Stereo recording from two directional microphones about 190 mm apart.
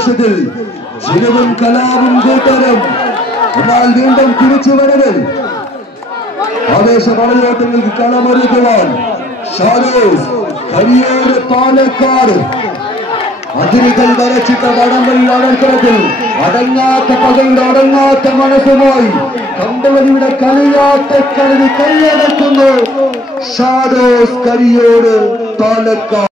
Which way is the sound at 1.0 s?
30° left (ahead or behind).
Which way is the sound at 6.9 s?
35° left (ahead or behind).